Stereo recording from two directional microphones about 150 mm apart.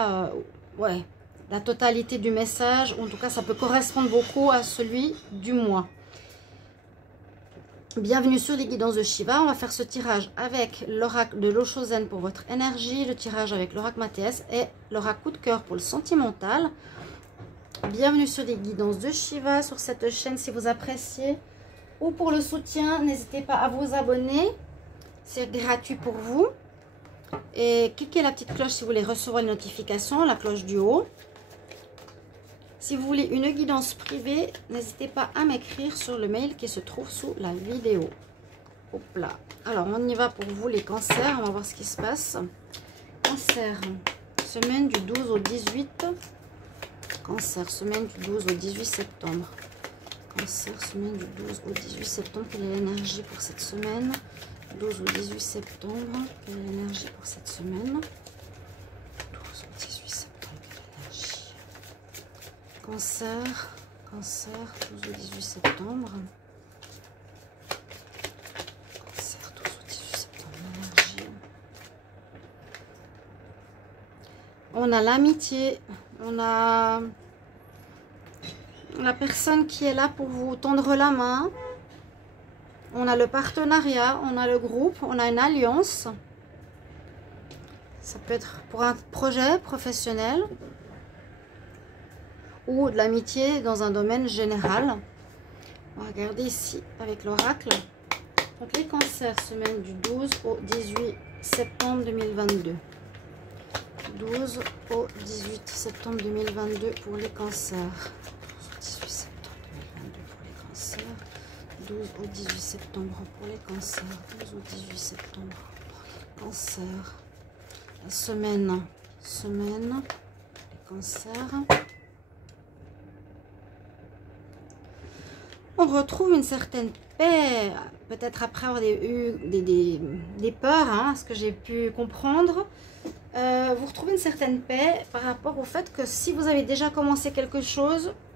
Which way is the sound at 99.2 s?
45° right (ahead or behind).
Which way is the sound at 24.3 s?
25° right (ahead or behind).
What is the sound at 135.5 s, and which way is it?
A woman's voice, 20° right (ahead or behind).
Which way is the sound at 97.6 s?
15° right (ahead or behind).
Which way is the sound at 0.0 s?
35° right (ahead or behind).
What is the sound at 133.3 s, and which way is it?
Speech, 50° right (ahead or behind).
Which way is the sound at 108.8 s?
25° right (ahead or behind).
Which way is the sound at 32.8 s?
40° right (ahead or behind).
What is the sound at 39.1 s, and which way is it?
A woman's voice, 30° right (ahead or behind).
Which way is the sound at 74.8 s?
35° right (ahead or behind).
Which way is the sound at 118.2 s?
25° right (ahead or behind).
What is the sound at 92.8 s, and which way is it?
Speech, 25° right (ahead or behind).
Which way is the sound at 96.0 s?
20° right (ahead or behind).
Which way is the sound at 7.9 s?
25° right (ahead or behind).